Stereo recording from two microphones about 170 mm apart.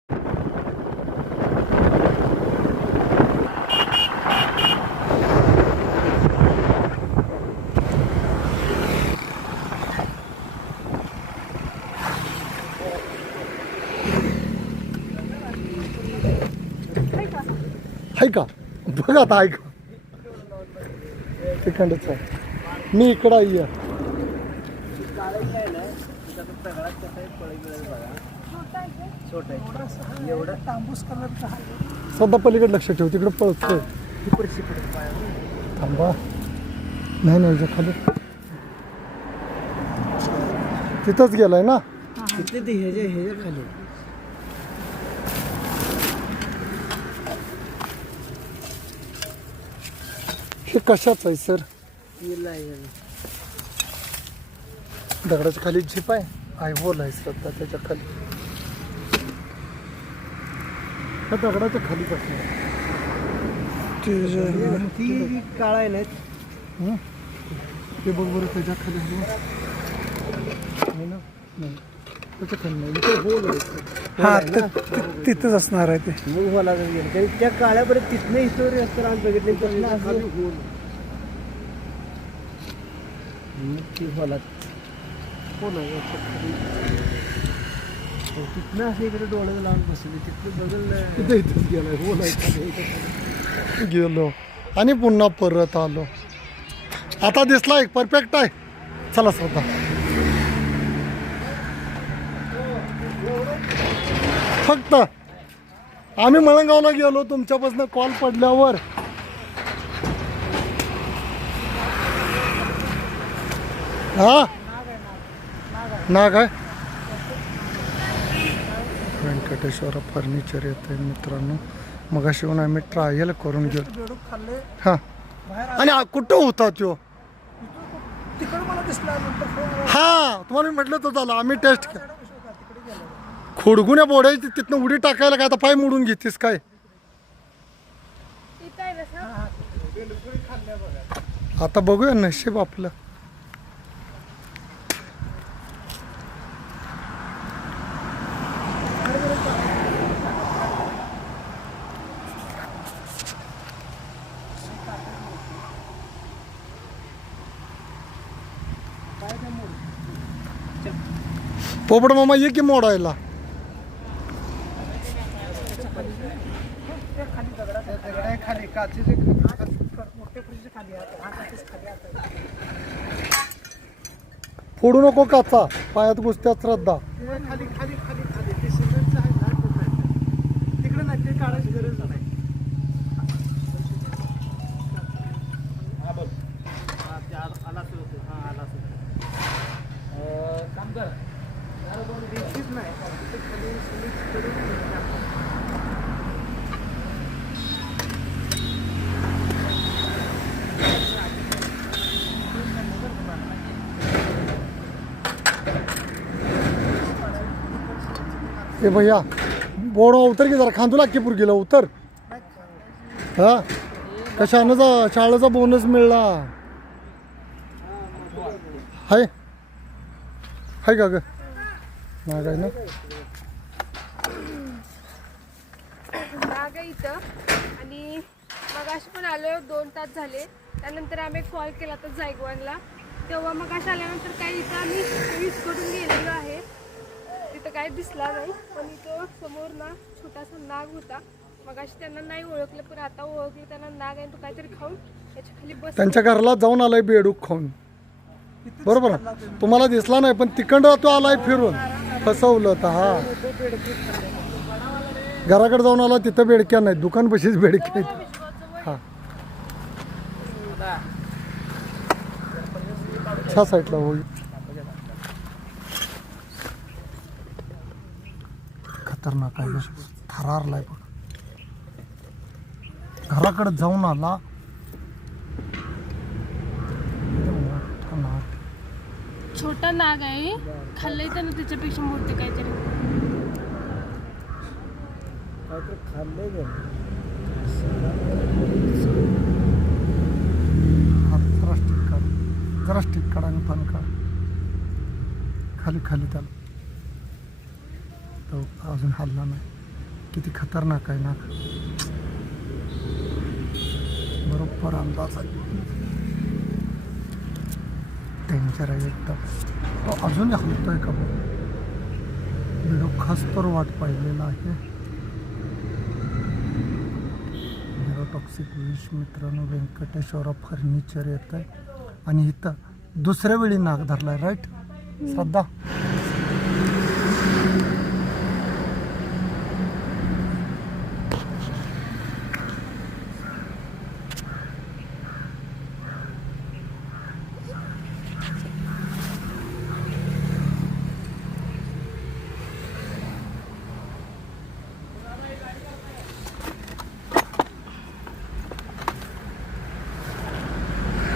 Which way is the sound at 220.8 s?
20° right (ahead or behind).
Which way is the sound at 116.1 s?
5° right (ahead or behind).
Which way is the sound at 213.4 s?
35° right (ahead or behind).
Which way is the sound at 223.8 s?
30° left (ahead or behind).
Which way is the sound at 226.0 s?
10° left (ahead or behind).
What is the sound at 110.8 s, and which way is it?
Vehicle, 15° left (ahead or behind).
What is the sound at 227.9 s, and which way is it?
Speech, 5° left (ahead or behind).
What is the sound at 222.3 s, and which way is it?
Speech, 15° right (ahead or behind).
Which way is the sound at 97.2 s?
15° right (ahead or behind).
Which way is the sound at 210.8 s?
30° right (ahead or behind).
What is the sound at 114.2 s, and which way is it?
Speech, 5° right (ahead or behind).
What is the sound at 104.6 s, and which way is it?
Speech, 15° left (ahead or behind).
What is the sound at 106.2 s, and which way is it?
A man's voice, 10° left (ahead or behind).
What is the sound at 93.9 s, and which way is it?
Speech, 5° left (ahead or behind).